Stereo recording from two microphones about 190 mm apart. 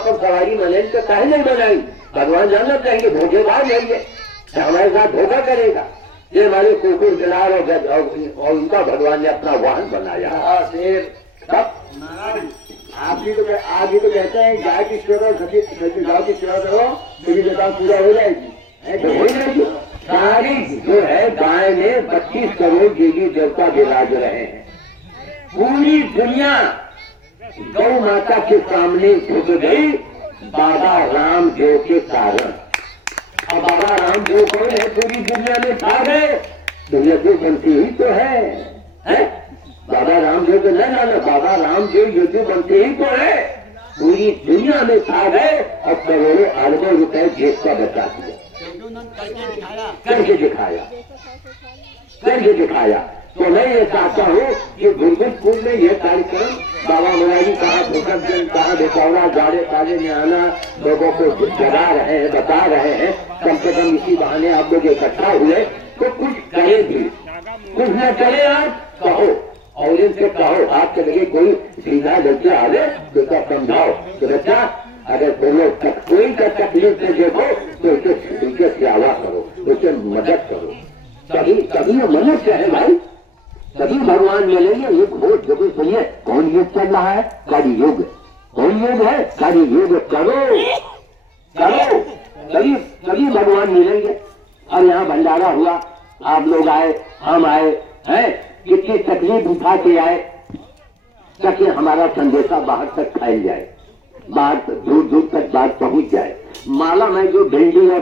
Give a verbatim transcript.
तो सवारी मैंने तो काहे नहीं बनाई? भगवान जानना चाहिए धोखेबाज है, ये हमारे साथ धोखा करेगा। ये हमारे कुकुर बिलार और उनका भगवान ने अपना वाहन बनाया। आप ही तो आप ही तो कहते हैं गाय की सेवा करो, गाय की सेवा करो, मेरी दुकान पूरा हो जाएगी। सारी जो है गाय में पच्चीस करोड़ देवी देवता विराज रहे हैं। पूरी दुनिया गौ माता के सामने झुक गई बाबा रामदेव के कारण। अब बाबा रामदेव कौन है? पूरी दुनिया में छा गए। दुनिया तो बनती ही तो है, है? बाबा रामदेव तो नहीं ना, बाबा रामदेव यदि बनते ही तो है। पूरी दुनिया में छा गए और करोड़ों अरबों रुपए जेब का बचा दिया, करके दिखाया, करके दिखाया। तो मैं ये चाहता हूँ कि गुरगुजपुर में ये कार्यक्रम बाबा मुरारी कहाँ भूकंप कहाँ बेचौरा जाड़े पाले में आना लोगों को जगा रहे हैं, बता रहे हैं। कम से कम इसी बहाने आप लोग इकट्ठा हुए तो कुछ करे भी, कुछ न करे आप कहो और इनसे कहो, हाथ से लगे कोई सीधा बच्चा आ जाए तो उसका समझाओ कि बच्चा अगर तुम लोग कोई का तकलीफ से देखो तो उसे उनके सेवा करो, उसे मदद करो। तभी तभी मनुष्य है भाई, तभी भगवान मिलेंगे। ये घोष जब सुनिए कौन युग चल रहा है? कलि युग। कौन युग है? कलि युग। करो करो तभी तभी भगवान मिलेंगे। और यहाँ भंडारा हुआ, आप लोग आए, हम आए हैं, कितनी तकलीफ उठा के आए ताकि हमारा संदेशा बाहर तक फैल जाए, बाहर दूर दूर तक बात पहुंच जाए। माला में जो बिल्डिंग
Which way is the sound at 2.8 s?
55° left (ahead or behind).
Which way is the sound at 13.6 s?
60° left (ahead or behind).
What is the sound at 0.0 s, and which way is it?
A child's voice, 60° left (ahead or behind).